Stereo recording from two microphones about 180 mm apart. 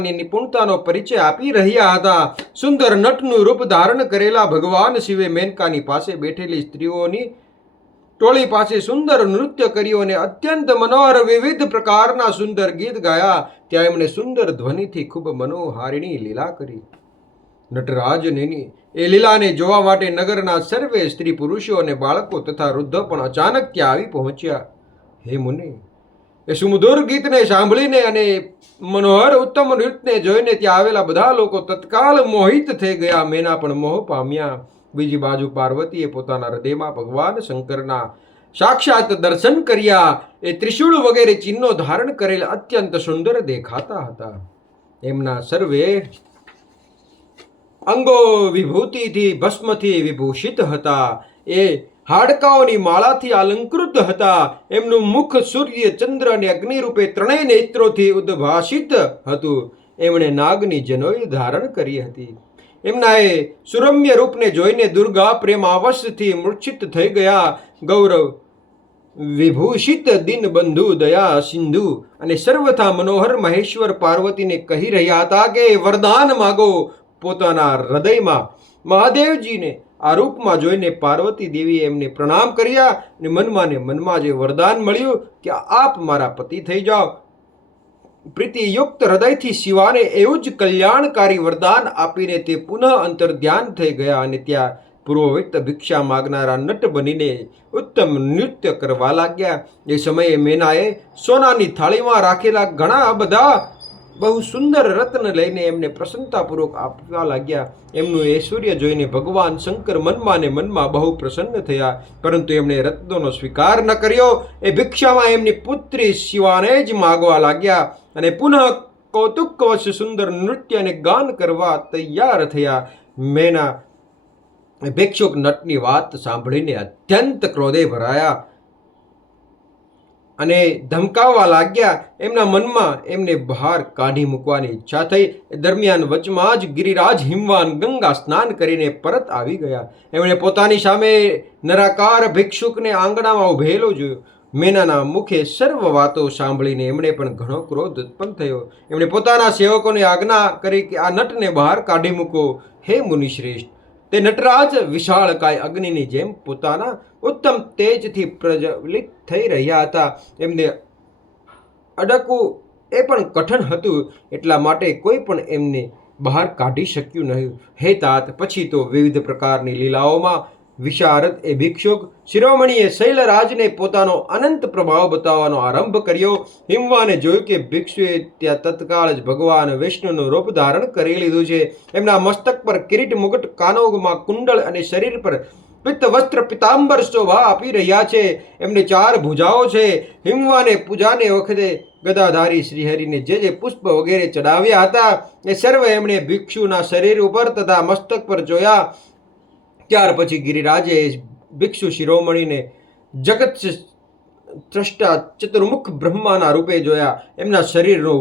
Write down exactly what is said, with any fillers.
નિપુણતાનો પરિચય આપી રહ્યા હતા. સુંદર નટનું રૂપ ધારણ કરેલા ભગવાન શિવે મેનકાની પાસે બેઠેલી સ્ત્રીઓની ટોળી પાસે સુંદર નૃત્ય કર્યું અને અત્યંત મનોહર વિવિધ પ્રકારના સુંદર ગીત ગાયા. ત્યાં એમણે સુંદર ધ્વનિથી ખૂબ મનોહારિણી લીલા કરી. નટરાજની એ લીલાને જોવા માટે નગરના સર્વે સ્ત્રી પુરુષો અને બાળકો તથા વૃદ્ધો પણ અચાનક ત્યાં આવી પહોંચ્યા. હે મુનિ, એ સુમધુર ગીતને સાંભળીને અને મનોહર ઉત્તમ નૃત્યને જોઈને ત્યાં આવેલા બધા લોકો તત્કાળ મોહિત થઈ ગયા. મેના પણ મોહ પામ્યા. બીજી બાજુ પાર્વતીએ પોતાના હૃદયમાં ભગવાન શંકરના સાક્ષાત દર્શન કર્યા. એ ત્રિશૂળ વગેરે ચિહ્નો ધારણ કરેલ અત્યંત સુંદર દેખાતા હતા. એમના સર્વે અંગો વિભૂતિથી ભસ્મથી વિભૂષિત હતા. એ હાડકાઓની માળાથી અલંકૃત હતા. એમનું મુખ સૂર્ય, ચંદ્ર અને અગ્નિ રૂપે ત્રણેય નેત્રોથી ઉદ્ભાષિત હતું. એમણે નાગની જનોઈ ધારણ કરી હતી. એમના એ સુરમ્ય રૂપને જોઈને દુર્ગા પ્રેમાવશથી મૂર્છિત થઈ ગયા. ગૌરવ વિભૂષિત દીનબંધુ દયા સિંધુ અને સર્વથા મનોહર મહેશ્વર પાર્વતીને કહી રહ્યા હતા કે વરદાન માગો. પોતાના હૃદયમાં મહાદેવજીને આ રૂપમાં જોઈને પાર્વતી દેવીએ એમને પ્રણામ કર્યા અને મનમાં ને મનમાં જે વરદાન મળ્યું કે આપ મારા પતિ થઈ જાઓ. પ્રીતિયુક્ત હૃદયથી શિવાને એવું જ કલ્યાણકારી વરદાન આપીને તે પુનઃ અંતર્ધ્યાન થઈ ગયા અને ત્યાં પુરોહિત ભિક્ષા માગનારા નટ બનીને ઉત્તમ નૃત્ય કરવા લાગ્યા. એ સમયે મેનાએ સોનાની થાળીમાં રાખેલા ઘણા બધા બહુ સુંદર રત્ન લઈને એમને પ્રસન્નતાપૂર્વક આપવા લાગ્યા. એમનું ઐશ્વર્ય જોઈને ભગવાન શંકર મનમાં ને મનમાં બહુ પ્રસન્ન થયા, પરંતુ એમણે રત્નોનો સ્વીકાર ન કર્યો. એ ભિક્ષામાં એમની પુત્રી શિવાને જ માગવા લાગ્યા અને પુનઃ કૌતુકવશ સુંદર નૃત્ય અને ગાન કરવા તૈયાર થયા. મેના ભિક્ષુક નટની વાત સાંભળીને અત્યંત ક્રોધે ભરાયા અને ધમકાવવા લાગ્યા. એમના મનમાં એમને બહાર કાઢી મૂકવાની ઈચ્છા થઈ. દરમિયાન વચમાં જ ગિરિરાજ હિમવાન ગંગા સ્નાન કરીને પરત આવી ગયા. એમણે પોતાની સામે નરાકાર ભિક્ષુકને આંગણામાં ઉભેલો જોયો. મેનાના મુખે સર્વ વાતો સાંભળીને એમણે પણ ઘણો ક્રોધ ઉત્પન્ન થયો. એમણે પોતાના સેવકોને આજ્ઞા કરી કે આ નટને બહાર કાઢી મૂકો. હે મુનિશ્રેષ્ઠ, તે નટરાજ વિશાળકાય અગ્નિની જેમ પોતાના ઉત્તમ તેજથી પ્રજ્વલિત થઈ રહ્યા હતા. એમને અડકવું એ પણ કઠણ હતું, એટલા માટે કોઈ પણ એમને બહાર કાઢી શક્યું નહીં. હે તાત, પછી તો વિવિધ પ્રકારની લીલાઓમાં વિશારદ એ ભિક્ષુક શિરોમણીએ શૈલરાજને પોતાનો અનંત પ્રભાવ બતાવવાનો આરંભ કર્યો. હિમવાને જોયું કે ભિક્ષુએ ત્યાં તત્કાળ જ ભગવાન વિષ્ણુનું રૂપ ધારણ કરી લીધું છે. એમના મસ્તક પર કિરીટ, મુગટ, કાનોમાં કુંડળ અને શરીર પર પિત્ત વસ્ત્ર પિતાંબર શોભા આપી રહ્યા છે. એમને ચાર ભુજાઓ છે. હિમવાને પૂજાને વખતે ગદાધારી શ્રીહરિને જે જે પુષ્પ વગેરે ચડાવ્યા હતા એ સર્વ એમણે ભિક્ષુના શરીર ઉપર તથા મસ્તક પર જોયા. ત્યાર પછી ગિરિરાજે ભિક્ષુ શિરોમણીને જગત ત્રષ્ટા ચતુર્મુખ બ્રહ્માના રૂપે જોયા. એમના શરીરનો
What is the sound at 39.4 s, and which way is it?
A man's voice, 5° right (ahead or behind).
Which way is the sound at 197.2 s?
50° right (ahead or behind).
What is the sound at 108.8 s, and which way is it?
Speech, 10° right (ahead or behind).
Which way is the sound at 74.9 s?
10° right (ahead or behind).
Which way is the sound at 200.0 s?
55° right (ahead or behind).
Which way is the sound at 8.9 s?
5° right (ahead or behind).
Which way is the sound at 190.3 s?
50° right (ahead or behind).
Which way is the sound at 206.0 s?
15° right (ahead or behind).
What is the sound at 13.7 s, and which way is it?
Speech, 45° right (ahead or behind).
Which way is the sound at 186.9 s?
50° right (ahead or behind).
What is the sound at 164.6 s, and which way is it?
Speech, 55° right (ahead or behind).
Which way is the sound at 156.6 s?
50° right (ahead or behind).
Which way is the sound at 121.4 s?
10° right (ahead or behind).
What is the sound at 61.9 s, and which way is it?
Speech, 45° right (ahead or behind).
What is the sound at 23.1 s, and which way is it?
A man's voice, 10° right (ahead or behind).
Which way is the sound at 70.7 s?
10° right (ahead or behind).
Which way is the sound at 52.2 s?
60° right (ahead or behind).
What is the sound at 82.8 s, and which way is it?
Speech, 10° right (ahead or behind).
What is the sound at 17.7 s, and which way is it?
Speech, 10° right (ahead or behind).